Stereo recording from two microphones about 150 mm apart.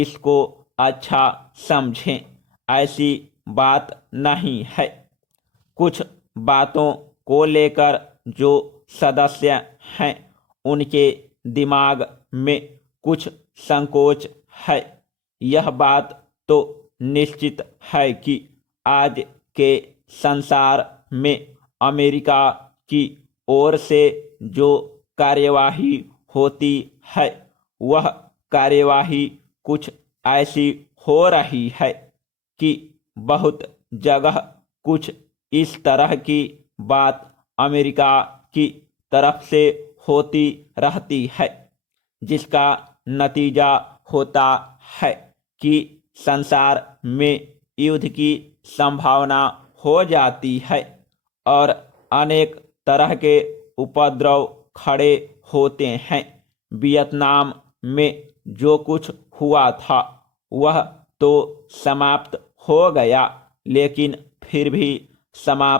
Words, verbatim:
इसको अच्छा समझें, ऐसी बात नहीं है। कुछ बातों को लेकर जो सदस्य हैं उनके दिमाग में कुछ संकोच है। यह बात तो निश्चित है कि आज के संसार में अमेरिका की ओर से जो कार्यवाही होती है वह कार्यवाही कुछ ऐसी हो रही है कि बहुत जगह कुछ इस तरह की बात अमेरिका की तरफ से होती रहती है, जिसका नतीजा होता है कि संसार में युद्ध की संभावना हो जाती है और अनेक तरह के उपद्रव खड़े होते हैं। वियतनाम में जो कुछ हुआ था वह तो समाप्त हो गया, लेकिन फिर भी समाप्त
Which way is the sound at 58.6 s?
45° left (ahead or behind).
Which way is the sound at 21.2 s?
50° left (ahead or behind).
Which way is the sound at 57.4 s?
30° left (ahead or behind).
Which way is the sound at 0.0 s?
50° left (ahead or behind).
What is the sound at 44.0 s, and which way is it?
Speech, 35° left (ahead or behind).